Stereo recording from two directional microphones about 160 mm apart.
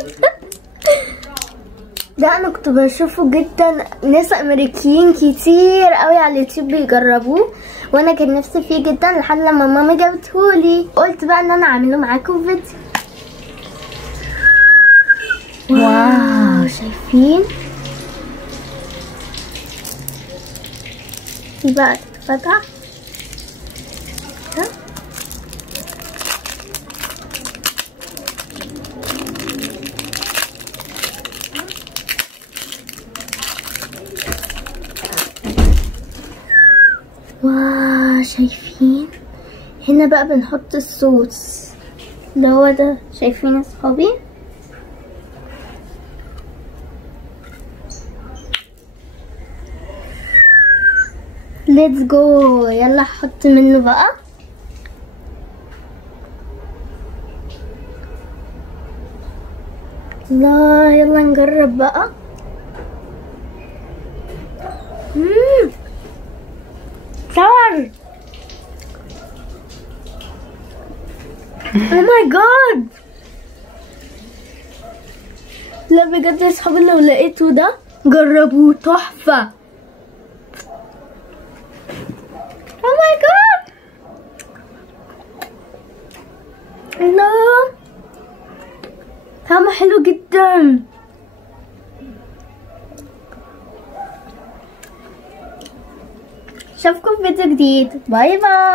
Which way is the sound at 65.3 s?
10° right (ahead or behind).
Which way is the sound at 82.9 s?
10° right (ahead or behind).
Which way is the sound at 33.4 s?
10° right (ahead or behind).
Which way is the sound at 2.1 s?
15° right (ahead or behind).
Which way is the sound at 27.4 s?
10° right (ahead or behind).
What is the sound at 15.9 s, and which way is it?
Speech, centre (ahead or behind).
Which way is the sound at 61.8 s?
25° right (ahead or behind).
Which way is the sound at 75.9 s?
40° right (ahead or behind).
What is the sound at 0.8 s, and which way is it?
Mechanisms, 30° right (ahead or behind).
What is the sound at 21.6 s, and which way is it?
Speech, 25° right (ahead or behind).